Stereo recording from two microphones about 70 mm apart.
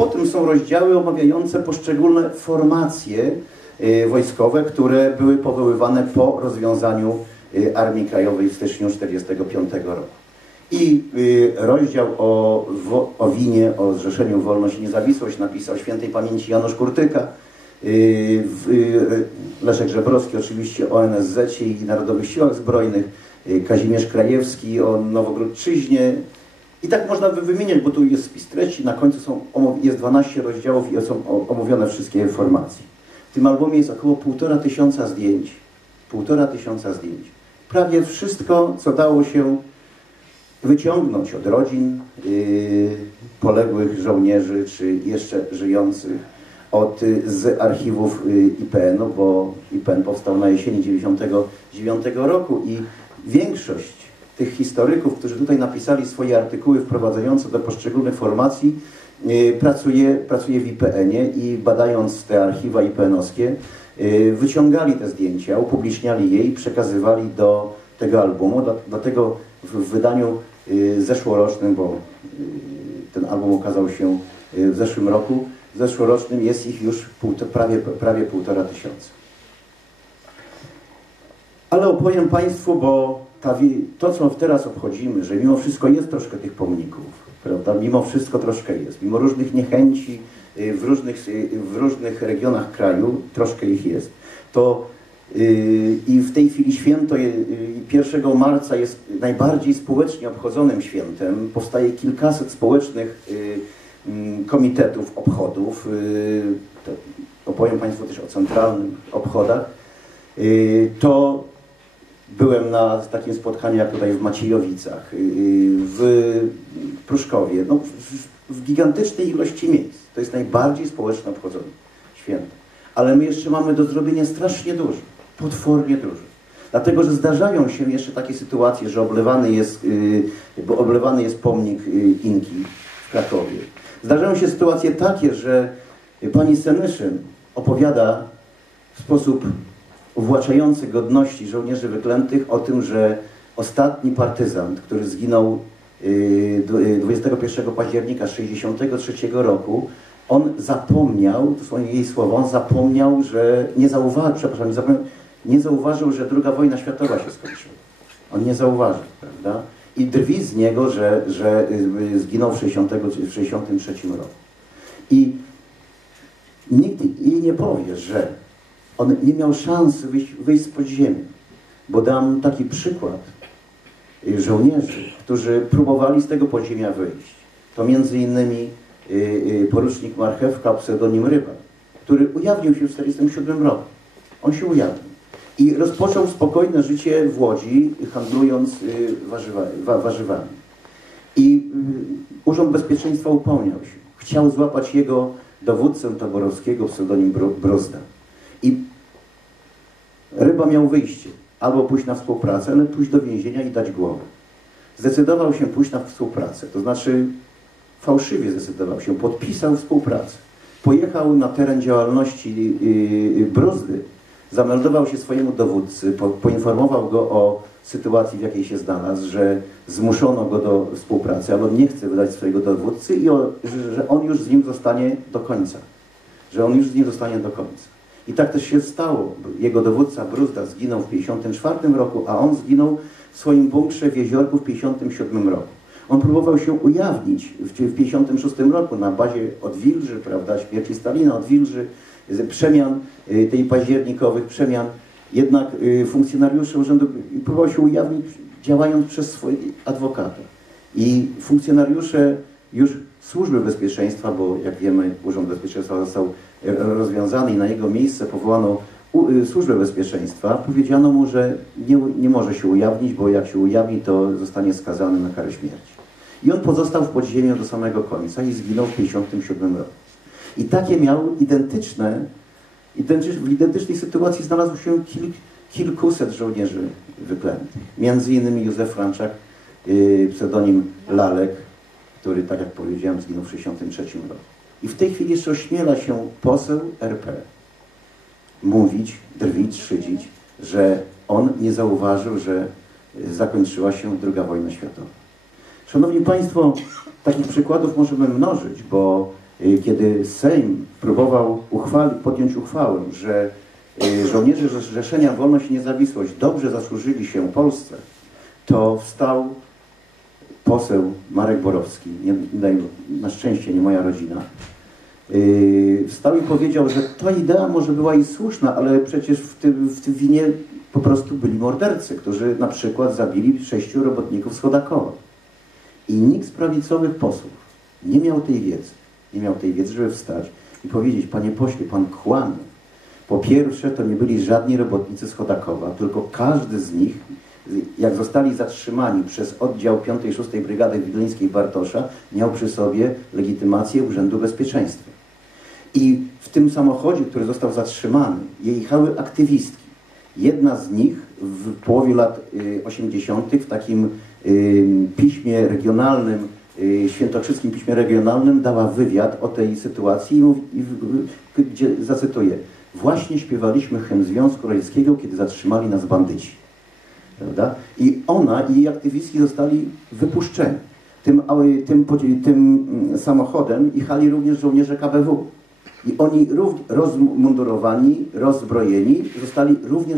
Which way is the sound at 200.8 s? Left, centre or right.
Right.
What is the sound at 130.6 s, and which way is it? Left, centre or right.
Speech, centre.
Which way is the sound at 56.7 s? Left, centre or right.
Right.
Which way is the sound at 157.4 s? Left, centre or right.
Left.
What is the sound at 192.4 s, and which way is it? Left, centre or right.
A man's voice, right.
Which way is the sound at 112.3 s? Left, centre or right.
Centre.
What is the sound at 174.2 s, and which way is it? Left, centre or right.
Speech, right.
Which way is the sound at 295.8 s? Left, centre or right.
Right.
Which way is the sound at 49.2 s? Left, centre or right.
Centre.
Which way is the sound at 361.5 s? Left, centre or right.
Right.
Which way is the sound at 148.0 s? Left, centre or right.
Centre.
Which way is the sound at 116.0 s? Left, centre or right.
Right.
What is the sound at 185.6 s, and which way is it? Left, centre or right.
A man's voice, right.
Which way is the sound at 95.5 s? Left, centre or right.
Centre.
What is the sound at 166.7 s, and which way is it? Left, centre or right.
Speech, right.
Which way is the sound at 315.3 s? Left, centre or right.
Right.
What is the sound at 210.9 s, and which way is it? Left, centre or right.
A man's voice, centre.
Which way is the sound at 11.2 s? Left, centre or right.
Centre.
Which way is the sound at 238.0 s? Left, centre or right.
Right.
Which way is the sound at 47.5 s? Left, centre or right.
Right.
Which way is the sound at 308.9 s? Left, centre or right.
Centre.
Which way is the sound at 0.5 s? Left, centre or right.
Centre.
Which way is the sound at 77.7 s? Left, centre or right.
Centre.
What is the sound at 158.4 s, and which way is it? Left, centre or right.
Speech, centre.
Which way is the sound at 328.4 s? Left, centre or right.
Right.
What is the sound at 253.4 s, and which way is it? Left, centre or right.
Speech, centre.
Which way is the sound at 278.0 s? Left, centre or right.
Centre.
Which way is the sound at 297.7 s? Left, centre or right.
Right.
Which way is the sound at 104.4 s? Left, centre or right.
Centre.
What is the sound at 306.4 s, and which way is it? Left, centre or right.
Speech, centre.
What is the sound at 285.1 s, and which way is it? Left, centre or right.
Speech, right.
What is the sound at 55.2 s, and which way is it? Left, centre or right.
Speech, right.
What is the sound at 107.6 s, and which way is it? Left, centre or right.
Speech, centre.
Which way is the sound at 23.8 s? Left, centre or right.
Right.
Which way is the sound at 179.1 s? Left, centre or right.
Centre.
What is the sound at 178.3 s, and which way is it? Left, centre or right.
A man's voice, centre.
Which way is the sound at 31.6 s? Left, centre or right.
Right.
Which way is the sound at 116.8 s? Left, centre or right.
Right.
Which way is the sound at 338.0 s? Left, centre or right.
Centre.